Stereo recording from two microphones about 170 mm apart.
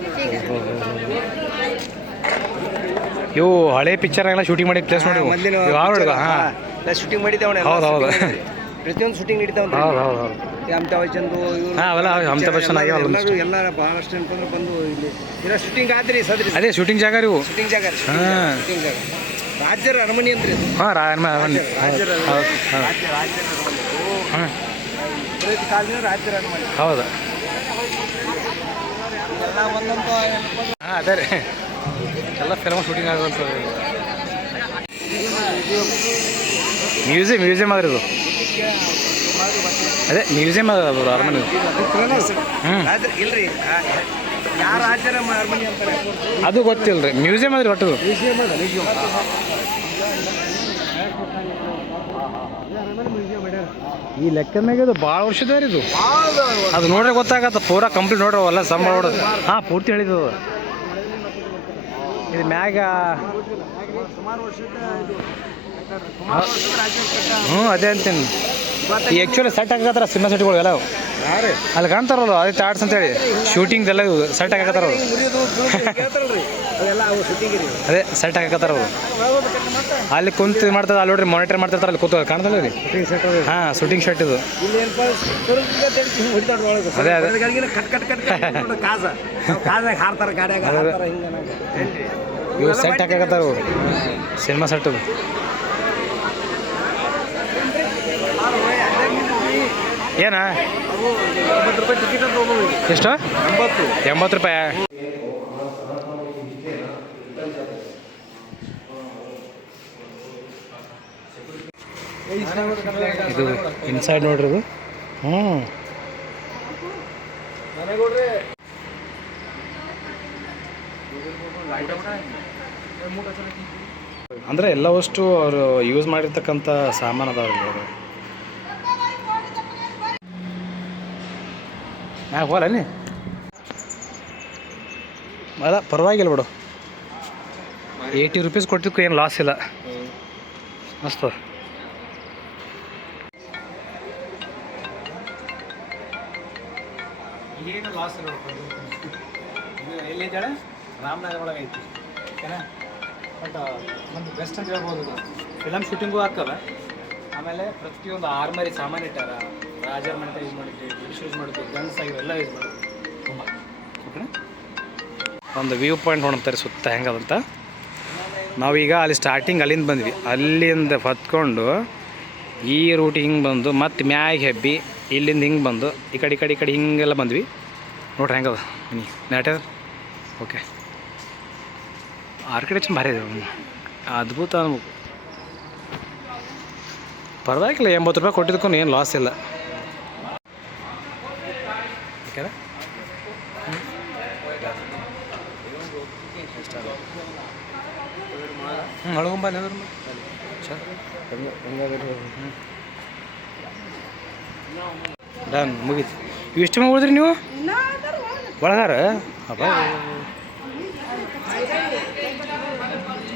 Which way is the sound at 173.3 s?
5° right (ahead or behind).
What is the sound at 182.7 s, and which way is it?
Speech, 10° right (ahead or behind).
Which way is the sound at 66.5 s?
50° right (ahead or behind).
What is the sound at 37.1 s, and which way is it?
Speech, 5° right (ahead or behind).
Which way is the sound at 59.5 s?
5° right (ahead or behind).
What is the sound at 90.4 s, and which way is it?
A man's voice, 35° left (ahead or behind).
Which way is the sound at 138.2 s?
25° left (ahead or behind).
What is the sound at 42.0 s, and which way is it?
Speech, 60° right (ahead or behind).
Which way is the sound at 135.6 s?
15° left (ahead or behind).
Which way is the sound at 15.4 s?
80° right.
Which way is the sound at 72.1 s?
25° right (ahead or behind).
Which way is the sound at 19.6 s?
90° right.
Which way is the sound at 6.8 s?
40° right (ahead or behind).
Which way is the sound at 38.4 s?
55° right (ahead or behind).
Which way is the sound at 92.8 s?
25° left (ahead or behind).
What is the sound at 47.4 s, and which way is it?
Speech, 5° left (ahead or behind).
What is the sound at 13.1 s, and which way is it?
A man's voice, 70° right (ahead or behind).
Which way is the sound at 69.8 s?
25° left (ahead or behind).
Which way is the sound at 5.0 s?
90° right.